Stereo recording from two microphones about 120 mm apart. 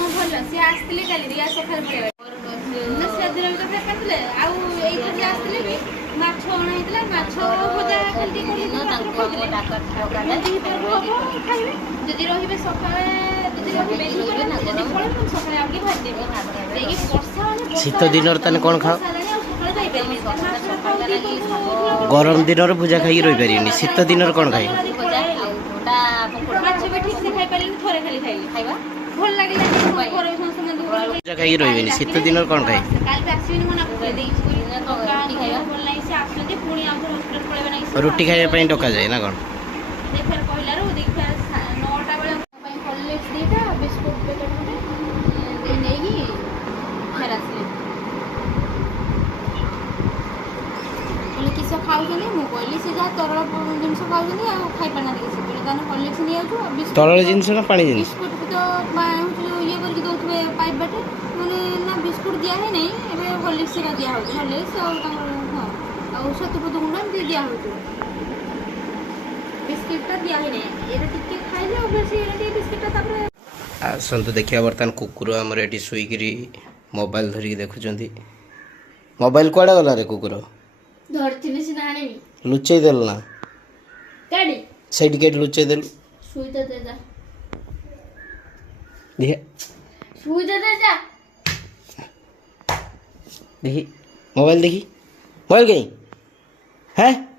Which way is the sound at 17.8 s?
30° left (ahead or behind).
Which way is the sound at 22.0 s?
20° left (ahead or behind).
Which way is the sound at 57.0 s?
60° left (ahead or behind).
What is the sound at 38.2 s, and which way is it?
Speech, centre (ahead or behind).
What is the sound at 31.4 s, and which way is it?
A woman's voice, 10° left (ahead or behind).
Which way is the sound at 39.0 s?
Centre (ahead or behind).